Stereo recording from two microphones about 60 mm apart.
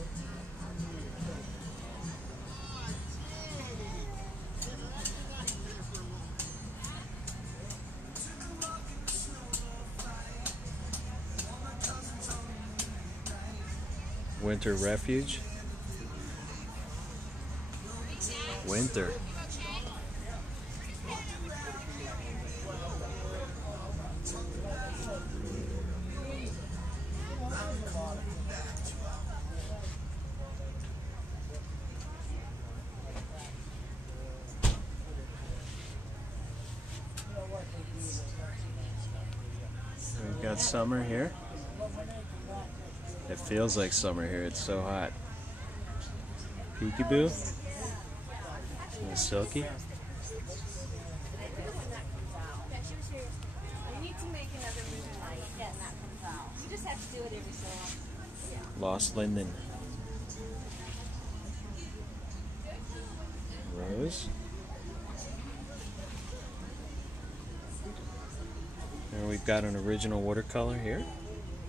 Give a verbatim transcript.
Winter Refuge. Winter. We've got summer here. It feels like summer here, it's so hot. Peekaboo. And Silky. Lost Linden. Rose. And we've got an original watercolor here.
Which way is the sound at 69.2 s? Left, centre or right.
Centre.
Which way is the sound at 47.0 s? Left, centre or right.
Centre.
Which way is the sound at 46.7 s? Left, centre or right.
Right.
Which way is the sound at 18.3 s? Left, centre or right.
Centre.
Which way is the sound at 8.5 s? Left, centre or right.
Right.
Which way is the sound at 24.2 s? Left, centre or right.
Right.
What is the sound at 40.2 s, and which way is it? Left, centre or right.
Music, right.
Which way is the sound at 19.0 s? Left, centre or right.
Centre.